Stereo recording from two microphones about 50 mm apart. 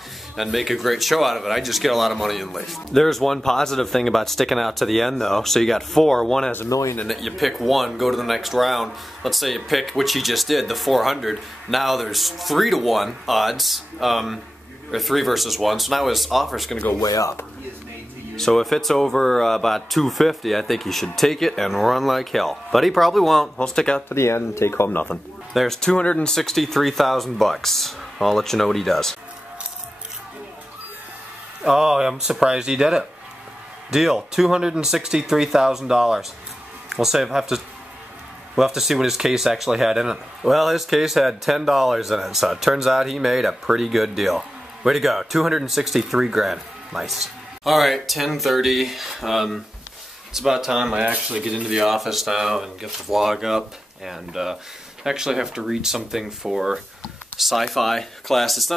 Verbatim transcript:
and make a great show out of it. I just get a lot of money in life. There's one positive thing about sticking out to the end though. So you got four, one has a million in it, you pick one, go to the next round. Let's say you pick, which you just did, the four hundred. Now there's three to one odds, um, or three versus one, so now his offer's gonna go way up. So if it's over uh, about two fifty, I think he should take it and run like hell. But he probably won't. He'll stick out to the end and take home nothing. There's two hundred sixty-three thousand bucks. I'll let you know what he does. Oh, I'm surprised he did it. Deal, two hundred sixty-three thousand dollars. We'll say we'll have to we'll have to see what his case actually had in it. Well, his case had ten dollars in it, so it turns out he made a pretty good deal. Way to go, two hundred sixty-three grand. Nice. Alright, ten thirty. Um, it's about time I actually get into the office now and get the vlog up, and uh, actually have to read something for sci-fi class. It's not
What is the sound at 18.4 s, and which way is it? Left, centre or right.
Speech, centre.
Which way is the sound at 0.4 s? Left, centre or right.
Centre.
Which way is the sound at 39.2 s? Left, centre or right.
Centre.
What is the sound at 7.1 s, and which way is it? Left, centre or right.
Speech, centre.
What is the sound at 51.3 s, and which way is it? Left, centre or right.
Speech, right.